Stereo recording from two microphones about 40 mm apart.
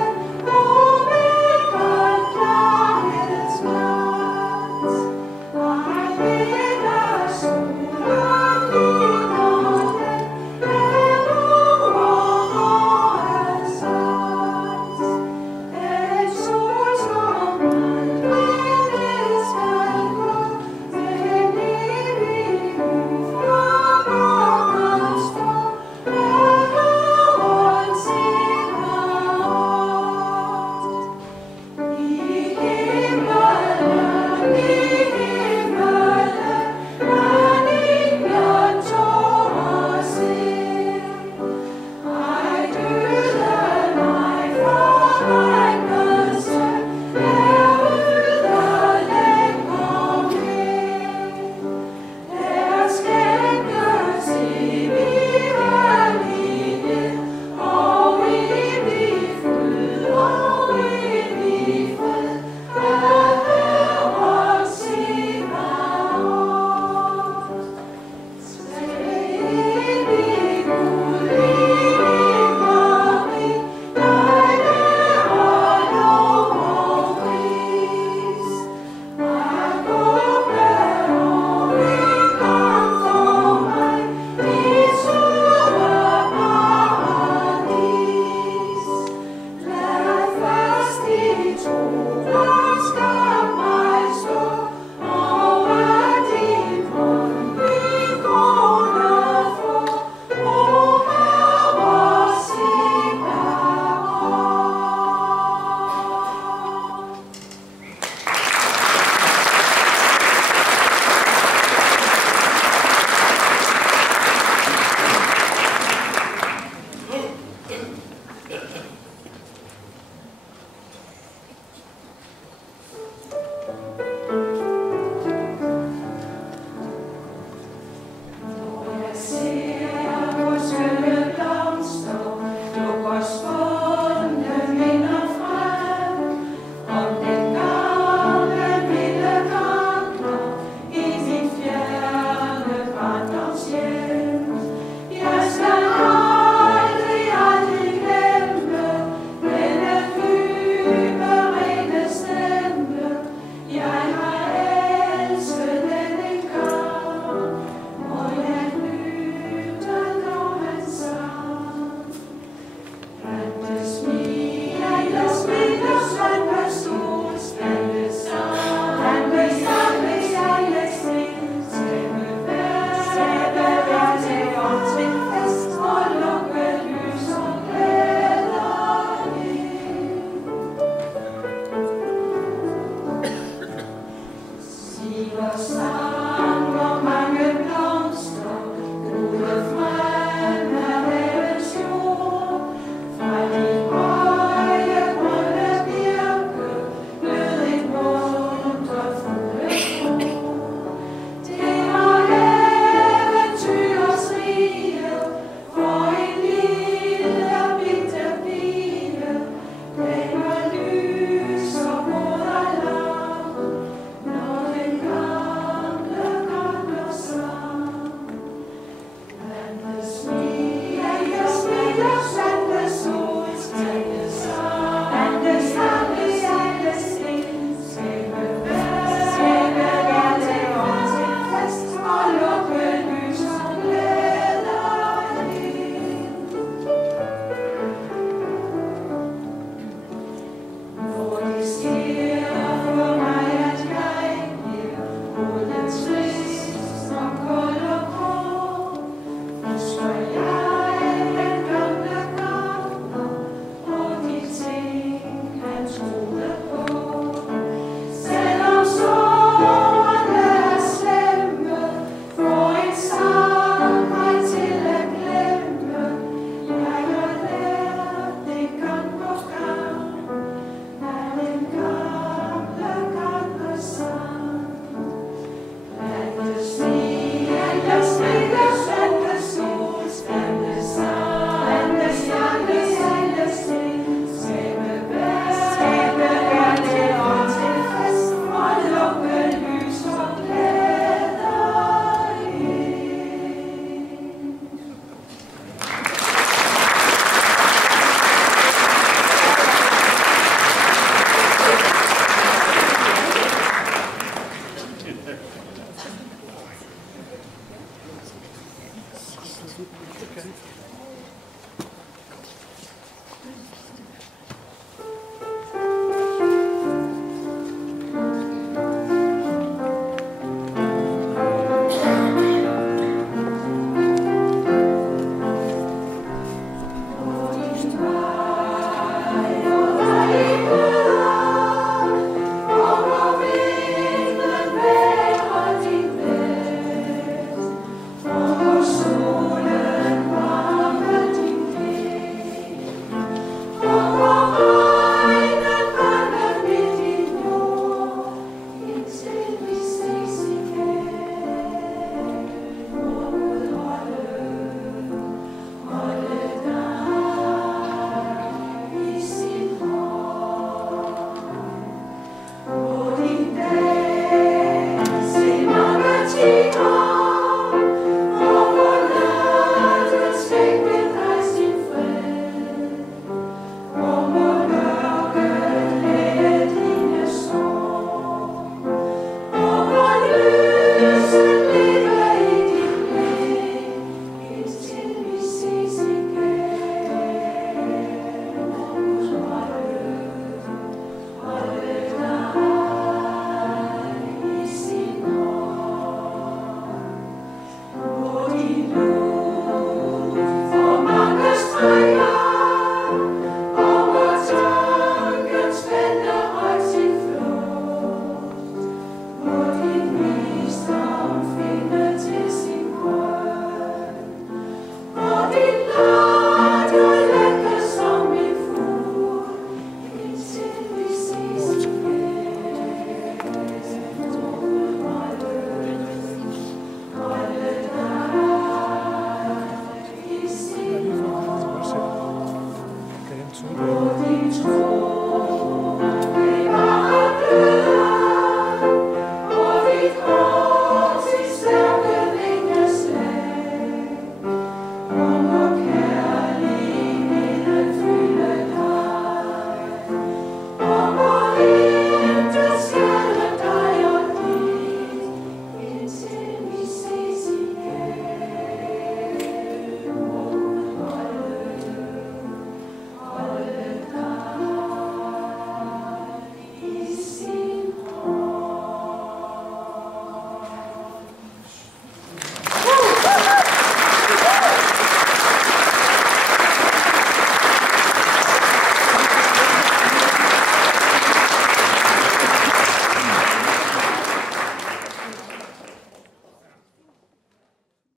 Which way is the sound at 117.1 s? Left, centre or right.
Right.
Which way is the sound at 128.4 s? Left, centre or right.
Centre.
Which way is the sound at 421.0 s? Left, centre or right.
Centre.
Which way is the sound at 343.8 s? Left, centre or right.
Centre.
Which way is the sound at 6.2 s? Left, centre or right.
Centre.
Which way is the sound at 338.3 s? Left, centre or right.
Centre.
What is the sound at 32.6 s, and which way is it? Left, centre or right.
Choir, centre.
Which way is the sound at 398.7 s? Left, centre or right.
Centre.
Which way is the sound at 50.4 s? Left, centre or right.
Centre.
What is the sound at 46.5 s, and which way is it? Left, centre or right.
Music, centre.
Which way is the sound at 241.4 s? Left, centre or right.
Centre.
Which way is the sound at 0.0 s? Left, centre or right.
Centre.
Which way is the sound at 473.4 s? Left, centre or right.
Centre.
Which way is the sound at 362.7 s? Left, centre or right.
Centre.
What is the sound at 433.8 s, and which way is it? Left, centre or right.
Music, centre.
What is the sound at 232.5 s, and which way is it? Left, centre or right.
Choir, centre.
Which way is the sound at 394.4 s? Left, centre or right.
Centre.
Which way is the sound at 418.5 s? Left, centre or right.
Centre.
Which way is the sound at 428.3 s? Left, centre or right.
Centre.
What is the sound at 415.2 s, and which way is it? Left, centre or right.
Music, centre.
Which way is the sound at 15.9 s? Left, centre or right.
Centre.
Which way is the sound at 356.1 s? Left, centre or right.
Centre.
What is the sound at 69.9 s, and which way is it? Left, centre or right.
Music, centre.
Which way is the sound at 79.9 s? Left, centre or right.
Centre.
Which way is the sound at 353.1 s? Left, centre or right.
Centre.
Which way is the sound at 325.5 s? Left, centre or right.
Centre.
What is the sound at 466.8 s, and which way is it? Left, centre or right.
Music, centre.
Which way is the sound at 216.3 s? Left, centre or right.
Centre.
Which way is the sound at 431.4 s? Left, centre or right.
Centre.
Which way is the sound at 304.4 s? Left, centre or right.
Centre.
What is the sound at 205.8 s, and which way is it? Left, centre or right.
Music, centre.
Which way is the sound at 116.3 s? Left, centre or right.
Centre.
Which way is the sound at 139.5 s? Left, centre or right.
Centre.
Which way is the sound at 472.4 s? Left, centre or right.
Centre.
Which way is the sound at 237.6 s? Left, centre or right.
Centre.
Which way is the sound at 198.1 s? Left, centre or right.
Centre.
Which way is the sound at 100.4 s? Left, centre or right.
Centre.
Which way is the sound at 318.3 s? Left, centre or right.
Left.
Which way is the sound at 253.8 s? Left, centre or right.
Centre.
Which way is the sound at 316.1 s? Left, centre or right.
Left.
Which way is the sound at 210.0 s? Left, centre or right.
Centre.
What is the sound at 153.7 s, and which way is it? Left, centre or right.
Choir, centre.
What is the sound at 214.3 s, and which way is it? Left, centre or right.
Choir, centre.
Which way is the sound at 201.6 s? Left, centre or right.
Centre.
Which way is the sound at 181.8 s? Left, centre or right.
Centre.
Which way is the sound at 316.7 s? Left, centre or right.
Centre.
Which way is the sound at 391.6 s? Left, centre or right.
Centre.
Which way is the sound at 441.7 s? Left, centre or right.
Centre.